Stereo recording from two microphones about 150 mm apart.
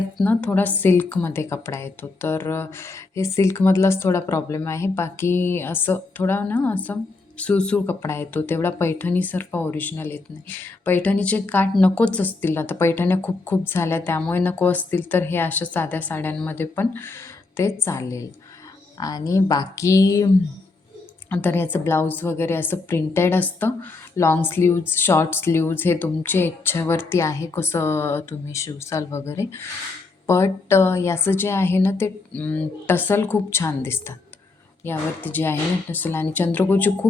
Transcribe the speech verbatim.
त्यात ना थोडा सिल्कमध्ये कपडा येतो. तर अ, हे सिल्कमधलाच थोडा प्रॉब्लेम आहे. बाकी असं थोडा ना असं सुळसुळ कपडा येतो. तेवढा पैठणीसारखा ओरिजिनल येत नाही. पैठणीचे काठ नकोच असतील. आता पैठण्या खूप खूप झाल्या त्यामुळे नको असतील तर हे अशा साध्या साड्यांमध्ये पण ते चालेल. आणि बाकी तर याचं ब्लाऊज वगैरे असं प्रिंटेड असतं. लाँग स्लीव्ज, शॉर्ट स्लीव्ज हे तुमच्या इच्छेवरती आहे कसं तुम्ही शिवसाल वगैरे. बट याचं जे आहे ना ते अं, टसल खूप छान दिसतात. यावरती जे आहे ना टसल आणि चंद्रकोरची खूप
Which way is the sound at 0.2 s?
10° left (ahead or behind).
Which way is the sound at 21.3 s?
10° left (ahead or behind).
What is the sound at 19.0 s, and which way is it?
Speech, 25° left (ahead or behind).